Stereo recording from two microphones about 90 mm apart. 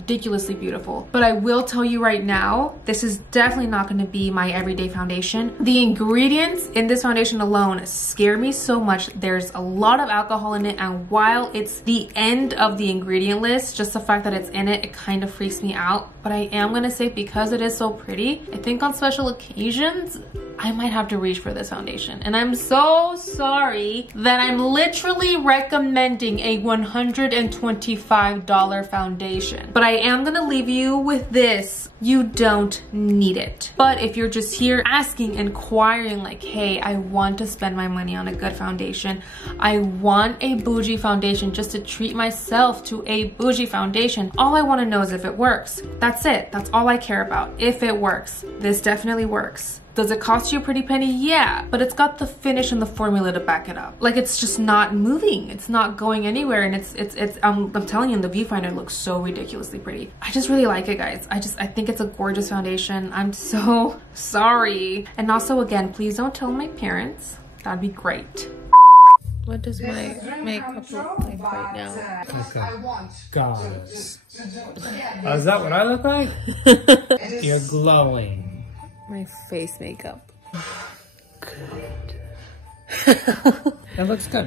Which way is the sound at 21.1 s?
20° left (ahead or behind).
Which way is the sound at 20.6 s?
15° left (ahead or behind).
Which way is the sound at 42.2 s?
15° left (ahead or behind).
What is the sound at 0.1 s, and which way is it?
Speech, 15° left (ahead or behind).